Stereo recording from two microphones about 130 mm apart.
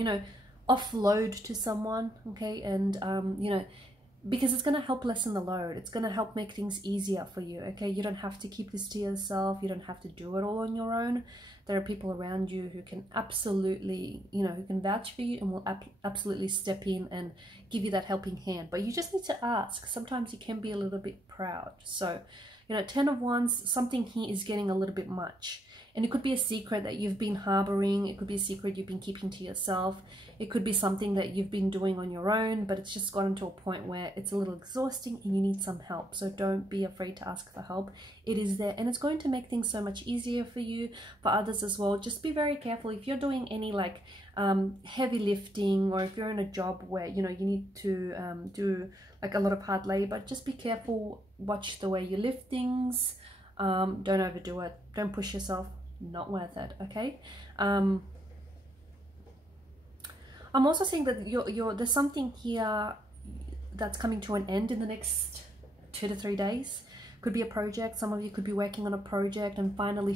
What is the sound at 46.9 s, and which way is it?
Speech, 25° right (ahead or behind).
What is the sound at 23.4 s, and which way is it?
Speech, 35° right (ahead or behind).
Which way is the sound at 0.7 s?
35° right (ahead or behind).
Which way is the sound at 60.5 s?
35° right (ahead or behind).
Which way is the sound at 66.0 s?
35° right (ahead or behind).